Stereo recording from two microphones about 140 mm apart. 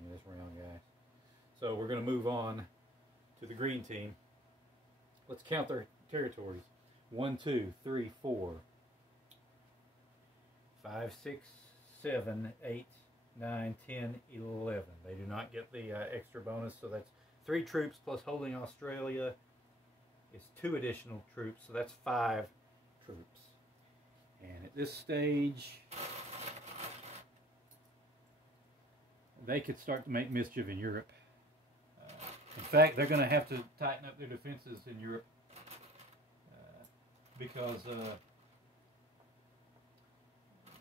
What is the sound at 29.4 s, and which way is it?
Speech, 85° right.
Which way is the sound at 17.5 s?
Centre (ahead or behind).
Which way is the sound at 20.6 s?
15° left (ahead or behind).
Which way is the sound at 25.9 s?
50° right (ahead or behind).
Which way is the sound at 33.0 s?
90° right.